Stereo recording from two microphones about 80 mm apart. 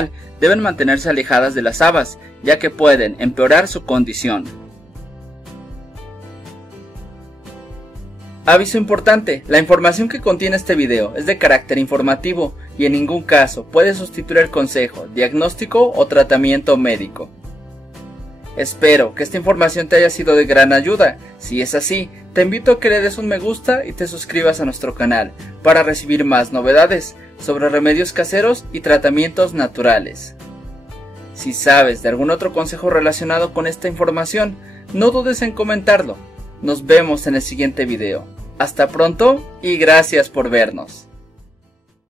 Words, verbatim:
deben mantenerse alejadas de las habas, ya que pueden empeorar su condición. Aviso importante, la información que contiene este video es de carácter informativo y en ningún caso puede sustituir el consejo, diagnóstico o tratamiento médico. Espero que esta información te haya sido de gran ayuda. Si es así, te invito a que le des un me gusta y te suscribas a nuestro canal para recibir más novedades sobre remedios caseros y tratamientos naturales. Si sabes de algún otro consejo relacionado con esta información, no dudes en comentarlo. Nos vemos en el siguiente video. Hasta pronto y gracias por vernos.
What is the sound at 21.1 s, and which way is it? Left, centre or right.
Speech, centre.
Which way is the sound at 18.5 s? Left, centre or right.
Centre.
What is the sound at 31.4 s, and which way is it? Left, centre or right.
Speech, centre.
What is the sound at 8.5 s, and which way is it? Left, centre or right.
Speech, centre.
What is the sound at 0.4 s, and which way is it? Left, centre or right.
Speech, centre.